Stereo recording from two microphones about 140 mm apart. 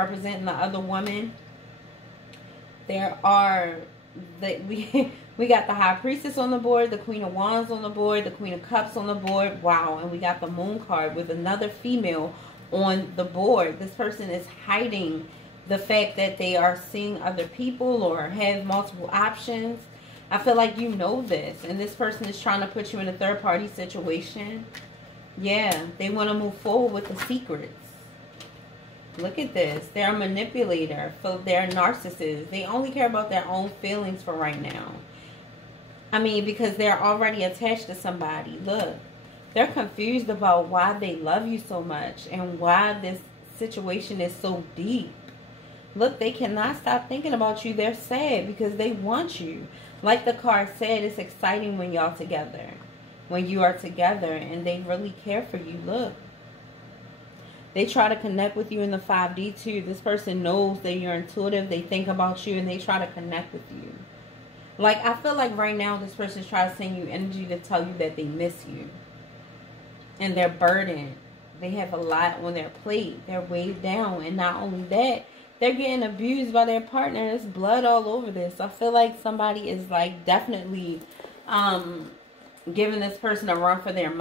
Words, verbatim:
representing the other woman. There are that we we got the High Priestess on the board, the Queen of Wands on the board, the Queen of Cups on the board. Wow, and we got the Moon card with another female on the board. This person is hiding the fact that they are seeing other people or have multiple options. I feel like you know this, and this person is trying to put you in a third party situation. Yeah, they want to move forward with the secrets. Look at this. They're a manipulator. So they're narcissists. They only care about their own feelings for right now. I mean, because they're already attached to somebody. Look, they're confused about why they love you so much and why this situation is so deep. Look, they cannot stop thinking about you. They're sad because they want you. Like the card said, it's exciting when y'all together. When you are together and they really care for you. Look. They try to connect with you in the five D too. This person knows that you're intuitive. They think about you and they try to connect with you. Like, I feel like right now this person is trying to send you energy to tell you that they miss you. And they're burdened. They have a lot on their plate. They're weighed down. And not only that, they're getting abused by their partner. There's blood all over this. I feel like somebody is like definitely um, giving this person a run for their money.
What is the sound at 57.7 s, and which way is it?
A woman's voice, 50° left (ahead or behind).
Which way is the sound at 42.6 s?
50° left (ahead or behind).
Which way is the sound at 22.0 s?
40° left (ahead or behind).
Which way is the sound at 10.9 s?
45° left (ahead or behind).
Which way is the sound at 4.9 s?
45° left (ahead or behind).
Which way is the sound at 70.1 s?
45° left (ahead or behind).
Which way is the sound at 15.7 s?
45° left (ahead or behind).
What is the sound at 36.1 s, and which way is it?
A woman's voice, 45° left (ahead or behind).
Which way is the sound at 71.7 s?
45° left (ahead or behind).